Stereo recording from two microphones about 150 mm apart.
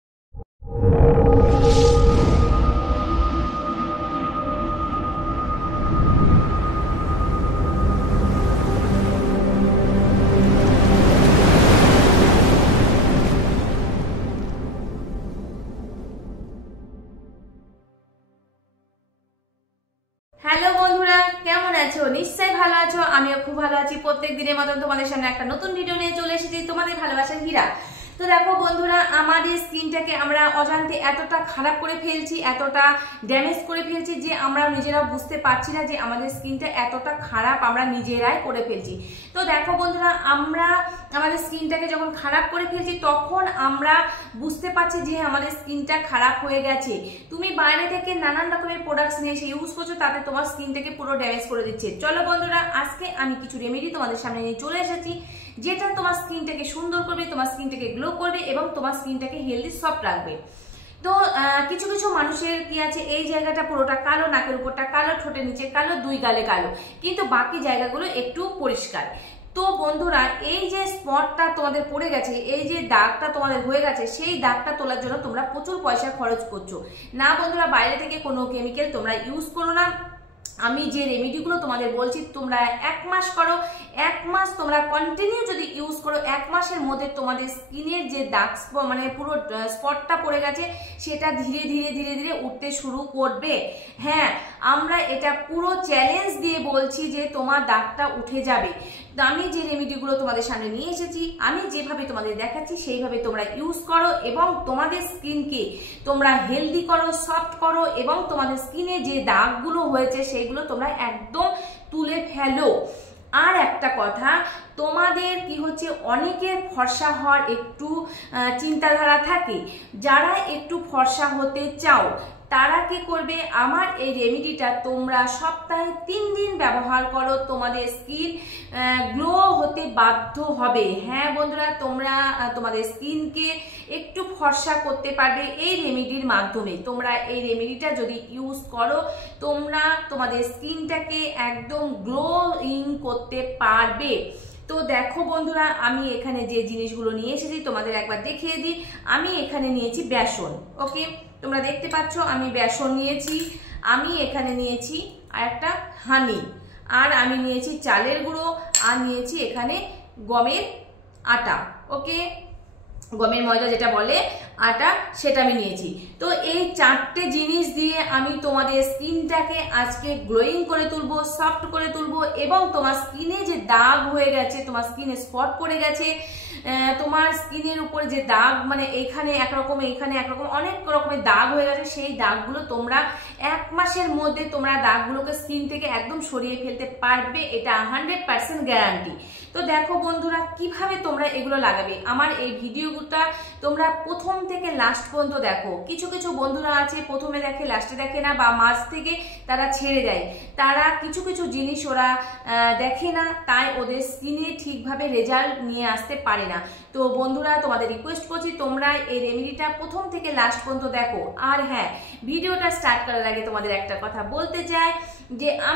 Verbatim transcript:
Hello बंधुरा केमन आछो निश्चय भालो आछो आमिও खूब भालो आछि प्रत्येक दिनेर मतन तोमादेर सामने একটা নতুন ভিডিও নিয়ে চলে এসেছি তোমাদের ভালোবাসার হীরা। তো দেখো বন্ধুরা আমাদের স্কিনটাকে আমরা অজান্তে এতটা খারাপ করে ফেলছি এতটা ড্যামেজ করে ফেলছি যে আমরা নিজেরা বুঝতে পারছি না যে আমাদের স্কিনটা এতটা খারাপ আমরা নিজেরাই করে ফেলছি। তো দেখো বন্ধুরা আমরা আমাদের স্কিনটাকে যখন খারাপ করে ফেলছি তখন আমরা বুঝতে পারছি যে আমাদের স্কিনটা খারাপ হয়ে গেছে। তুমি বাইরে থেকে নানান রকমের প্রোডাক্টস নিয়ে এসে ইউজ করছো তাতে তোমার স্কিনটাকে পুরো ড্যামেজ করে দিচ্ছে। চলো বন্ধুরা আজকে আমি কিছু রেমেডি তোমাদের সামনে নিয়ে চলে এসেছি যেটা তোমার স্কিনটাকে সুন্দর করবে তোমার স্কিনটাকে গ্লো করবে এবং তোমার স্কিনটাকে হেলদি সফট রাখবে। তো কিছু কিছু মানুষের কি আছে এই জায়গাটা পুরোটা কালো নাকের উপরটা কালো ঠোঁটের নিচে কালো দুই গালে কালো কিন্তু বাকি জায়গাগুলো একটু পরিষ্কার। তো বন্ধুরা এই যে স্পটটা তোমাদের পড়ে গেছে এই যে দাগটা তোমাদের হয়ে গেছে সেই দাগটা তোলার জন্য তোমরা প্রচুর পয়সা খরচ করছো না বন্ধুরা বাইরে থেকে কোনো কেমিক্যাল তোমরা ইউজ করো না। আমি যে রেমেডিগুলো তোমাদের বলছি তোমরা এক মাস করো এক মাস তোমরা কন্টিনিউ যদি ইউজ করো এক মাসের মধ্যে তোমাদের স্কিনের যে দাগ মানে পুরো স্পটটা পড়ে গেছে সেটা ধীরে ধীরে ধীরে ধীরে উঠতে শুরু করবে। হ্যাঁ আমরা এটা পুরো চ্যালেঞ্জ দিয়ে বলছি যে তোমার দাগটা উঠে যাবে। আমি যে রেমেডিগুলো তোমাদের সামনে নিয়ে এসেছি আমি যেভাবে তোমাদের দেখাচ্ছি সেইভাবে তোমরা ইউজ করো এবং তোমাদের স্কিনকে তোমরা হেলদি করো সফট করো এবং তোমাদের স্কিনে যে দাগগুলো হয়েছে সেইগুলো তোমরা একদম তুলে ফেলো। আর একটা কথা তোমাদের কি হচ্ছে অনেকের ফর্সা হওয়ার একটু চিন্তাধারা থাকে যারা একটু ফর্সা হতে চাও তারা কি করবে আমার এই রেমেডিটা তোমরা সপ্তাহে তিন দিন ব্যবহার করো তোমাদের স্কিন গ্লো হতে বাধ্য হবে। হ্যাঁ বন্ধুরা তোমরা তোমাদের স্কিনকে একটু ফর্সা করতে পারবে এই রেমেডির মাধ্যমে। তোমরা এই রেমেডিটা যদি ইউজ করো তোমরা তোমাদের স্কিনটাকে একদম গ্লোইং করতে পারবে। তো দেখো বন্ধুরা আমি এখানে যে জিনিসগুলো নিয়ে এসেছি তোমাদের একবার দেখিয়ে দিই। আমি এখানে নিয়েছি বেসন, ওকে তোমরা দেখতে পাচ্ছ আমি বেসন নিয়েছি, আমি এখানে নিয়েছি আর একটা হানি, আর আমি নিয়েছি চালের গুঁড়ো, আর নিয়েছি এখানে গমের আটা, ওকে গমের ময়দা যেটা বলে আটা সেটা আমি নিয়েছি। তো এই চারটে জিনিস দিয়ে আমি তোমাদের স্কিনটাকে আজকে গ্লোয়িং করে তুলবো সফট করে তুলবো এবং তোমার স্কিনে যে দাগ হয়ে গেছে তোমার স্কিনে স্পট পড়ে গেছে তোমার স্কিনের উপর যে দাগ মানে এইখানে একরকম এইখানে একরকম অনেক রকমের দাগ হয়ে গেছে সেই দাগগুলো তোমরা এক মাসের মধ্যে তোমরা দাগগুলোকে স্কিন থেকে একদম সরিয়ে ফেলতে পারবে, এটা হান্ড্রেড পার্সেন্ট গ্যারান্টি। তো দেখো বন্ধুরা কিভাবে তোমরা এগুলো লাগাবে আমার এই ভিডিওটা তোমরা প্রথম থেকে লাস্ট পর্যন্ত দেখো। কিছু কিছু বন্ধুরা আছে প্রথমে দেখে লাস্টে দেখে না বা মাঝ থেকে তারা ছেড়ে দেয়, তারা কিছু কিছু জিনিস ওরা দেখে না তাই ওদের স্কিনে ঠিকভাবে রেজাল্ট নিয়ে আসতে পারে না। তো বন্ধুরা তোমাদের রিকোয়েস্ট করছি তোমরা এই রেমেডিটা প্রথম থেকে লাস্ট পর্যন্ত দেখো। আর হ্যাঁ ভিডিওটা স্টার্ট করার আগে তোমাদের একটা কথা বলতে চাই যে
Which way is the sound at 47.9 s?
20° right (ahead or behind).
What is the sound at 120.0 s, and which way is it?
A woman's voice, 15° right (ahead or behind).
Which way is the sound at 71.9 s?
20° right (ahead or behind).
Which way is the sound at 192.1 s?
20° right (ahead or behind).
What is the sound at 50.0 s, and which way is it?
A woman's voice, 15° right (ahead or behind).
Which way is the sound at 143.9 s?
10° right (ahead or behind).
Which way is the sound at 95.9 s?
15° right (ahead or behind).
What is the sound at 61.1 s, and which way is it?
A woman's voice, 15° right (ahead or behind).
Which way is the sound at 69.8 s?
15° right (ahead or behind).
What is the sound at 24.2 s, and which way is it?
A woman's voice, 10° right (ahead or behind).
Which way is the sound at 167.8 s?
20° right (ahead or behind).